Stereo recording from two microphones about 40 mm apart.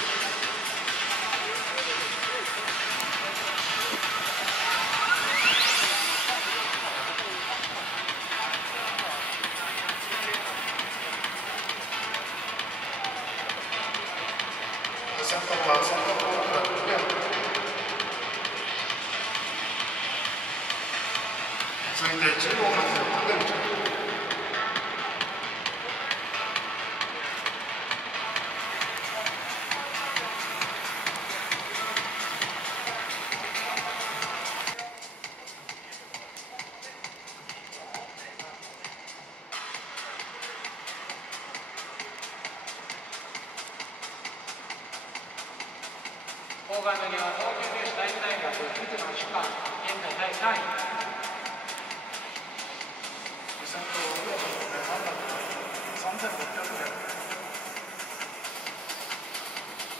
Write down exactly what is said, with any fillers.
続いて中央発の竹内。砲丸投げは東京女子体育大学ふじの主幹、現在だいさんい。先頭を上野のね、さんびゃく、さんぜんろっぴゃくメートル。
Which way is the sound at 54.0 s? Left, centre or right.
Left.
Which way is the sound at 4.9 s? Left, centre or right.
Centre.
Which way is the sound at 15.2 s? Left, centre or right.
Left.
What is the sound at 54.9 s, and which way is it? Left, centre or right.
Vehicle, left.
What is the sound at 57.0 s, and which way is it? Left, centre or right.
Train, left.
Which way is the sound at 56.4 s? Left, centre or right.
Left.